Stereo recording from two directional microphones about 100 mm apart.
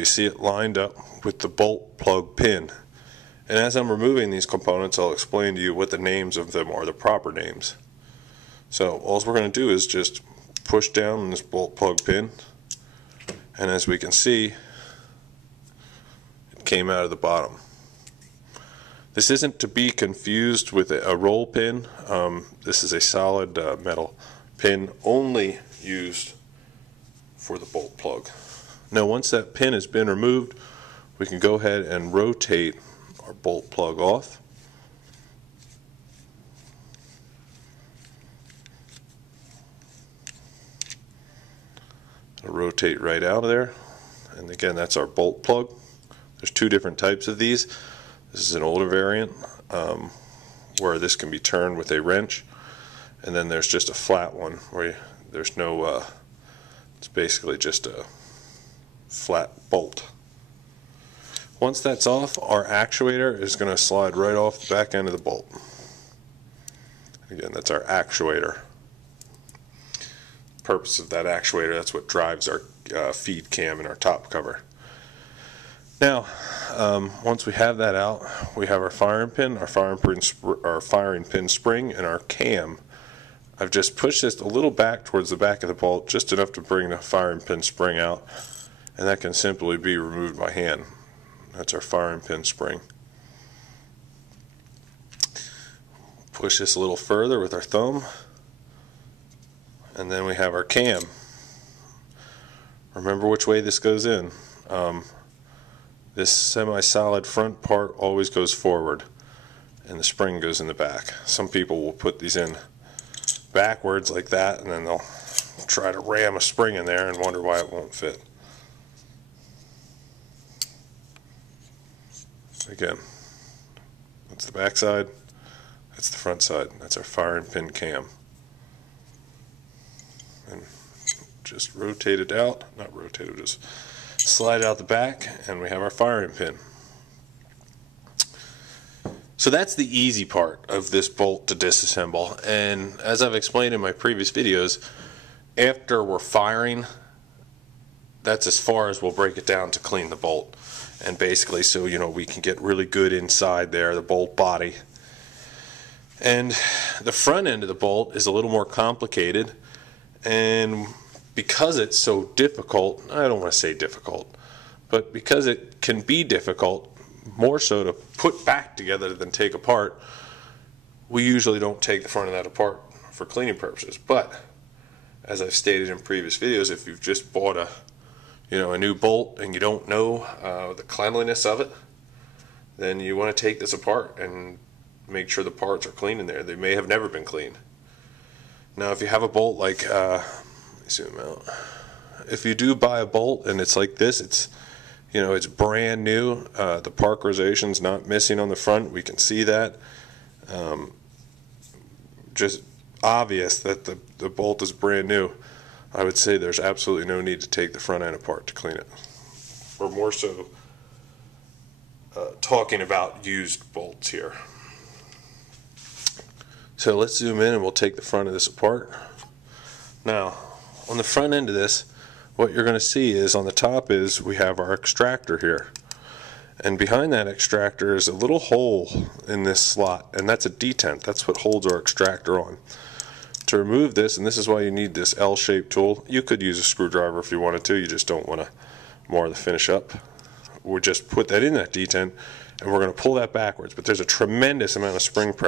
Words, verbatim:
You see it lined up with the bolt plug pin. And as I'm removing these components, I'll explain to you what the names of them are, the proper names. So all we're going to do is just push down on this bolt plug pin, and as we can see, it came out of the bottom. This isn't to be confused with a roll pin. Um, this is a solid uh, metal pin only used for the bolt plug. Now once that pin has been removed, we can go ahead and rotate our bolt plug off. It'll rotate right out of there, and again, that's our bolt plug. There's two different types of these. This is an older variant um, where this can be turned with a wrench, and then there's just a flat one where you, there's no uh, it's basically just a flat bolt. Once that's off, our actuator is going to slide right off the back end of the bolt. Again, that's our actuator. Purpose of that actuator, that's what drives our uh, feed cam and our top cover. Now, um, once we have that out, we have our firing pin, our firing pin, our firing pin spring, and our cam. I've just pushed this a little back towards the back of the bolt, just enough to bring the firing pin spring out, and that can simply be removed by hand. That's our firing pin spring. Push this a little further with our thumb, and then we have our cam. Remember which way this goes in. Um, this semi-solid front part always goes forward, and the spring goes in the back. Some people will put these in backwards like that, and then they'll try to ram a spring in there and wonder why it won't fit. Again, that's the back side, that's the front side, that's our firing pin cam. And just rotate it out, not rotate it, just slide out the back, and we have our firing pin. So that's the easy part of this bolt to disassemble, and as I've explained in my previous videos, after we're firing, that's as far as we'll break it down to clean the bolt. And basically, so you know, we can get really good inside there, the bolt body. And the front end of the bolt is a little more complicated, and because it's so difficult, I don't want to say difficult, but because it can be difficult, more so to put back together than take apart, we usually don't take the front of that apart for cleaning purposes. But as I've stated in previous videos, if you've just bought a you know, a new bolt and you don't know uh, the cleanliness of it, then you want to take this apart and make sure the parts are clean in there. They may have never been cleaned. Now, if you have a bolt like, uh, let me zoom out. If you do buy a bolt and it's like this, it's, you know, it's brand new. Uh, the parkerization's not missing on the front. We can see that. Um, just obvious that the the bolt is brand new. I would say there's absolutely no need to take the front end apart to clean it. We're more so uh, talking about used bolts here. So let's zoom in and we'll take the front of this apart. Now, on the front end of this, what you're going to see is on the top is we have our extractor here. And behind that extractor is a little hole in this slot, and that's a detent. That's what holds our extractor on. To remove this, and this is why you need this L-shaped tool, you could use a screwdriver if you wanted to, you just don't want to mar the finish up. We'll just put that in that detent, and we're going to pull that backwards, but there's a tremendous amount of spring pressure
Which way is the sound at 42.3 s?
30° right (ahead or behind).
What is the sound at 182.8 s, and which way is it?
Speech, 20° right (ahead or behind).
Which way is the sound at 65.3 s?
30° right (ahead or behind).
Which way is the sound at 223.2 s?
25° right (ahead or behind).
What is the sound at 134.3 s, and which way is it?
Speech, 30° right (ahead or behind).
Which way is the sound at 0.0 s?
25° right (ahead or behind).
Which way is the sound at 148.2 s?
25° right (ahead or behind).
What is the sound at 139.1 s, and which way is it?
Speech, 25° right (ahead or behind).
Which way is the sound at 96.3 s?
30° right (ahead or behind).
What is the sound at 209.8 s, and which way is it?
Speech, 10° right (ahead or behind).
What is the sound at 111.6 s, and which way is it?
Speech, 35° right (ahead or behind).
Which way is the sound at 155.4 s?
25° right (ahead or behind).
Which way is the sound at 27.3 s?
15° right (ahead or behind).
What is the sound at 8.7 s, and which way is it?
Speech, 25° right (ahead or behind).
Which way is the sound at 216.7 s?
30° right (ahead or behind).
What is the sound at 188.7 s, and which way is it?
Speech, 20° right (ahead or behind).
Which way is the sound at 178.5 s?
30° right (ahead or behind).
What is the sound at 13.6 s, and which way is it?
Speech, 25° right (ahead or behind).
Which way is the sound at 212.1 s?
10° right (ahead or behind).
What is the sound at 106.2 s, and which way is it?
Speech, 30° right (ahead or behind).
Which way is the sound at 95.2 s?
25° right (ahead or behind).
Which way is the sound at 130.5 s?
25° right (ahead or behind).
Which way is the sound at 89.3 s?
30° right (ahead or behind).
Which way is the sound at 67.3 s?
30° right (ahead or behind).